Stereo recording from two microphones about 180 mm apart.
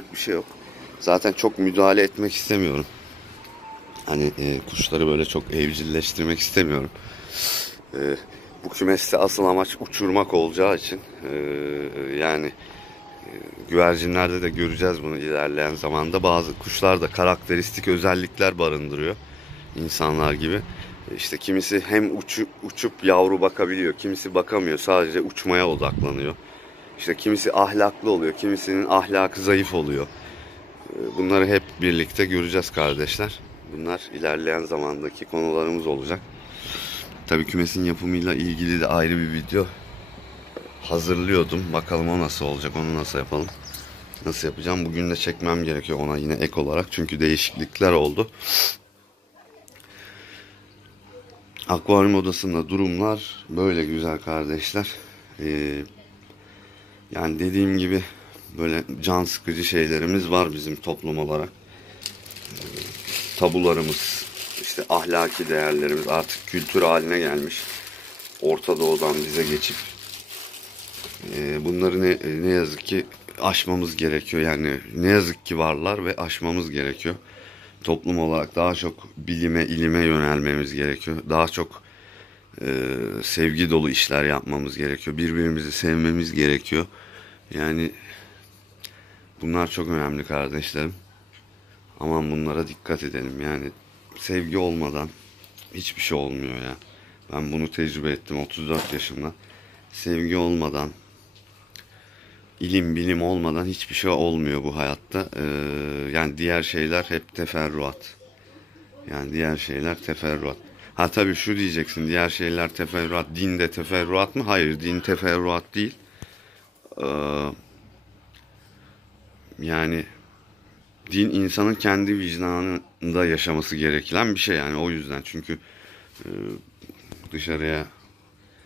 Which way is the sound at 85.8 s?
5° right (ahead or behind).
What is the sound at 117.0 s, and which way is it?
Speech, 5° right (ahead or behind).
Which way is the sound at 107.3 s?
15° right (ahead or behind).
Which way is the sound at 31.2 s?
Centre (ahead or behind).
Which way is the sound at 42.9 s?
5° left (ahead or behind).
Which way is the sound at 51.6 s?
5° right (ahead or behind).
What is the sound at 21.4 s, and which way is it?
Speech, centre (ahead or behind).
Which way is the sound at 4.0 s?
40° right (ahead or behind).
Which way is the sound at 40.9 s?
5° left (ahead or behind).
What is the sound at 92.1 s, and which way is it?
Speech, 5° right (ahead or behind).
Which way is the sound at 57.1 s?
15° right (ahead or behind).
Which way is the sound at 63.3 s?
20° right (ahead or behind).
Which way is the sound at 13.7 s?
10° right (ahead or behind).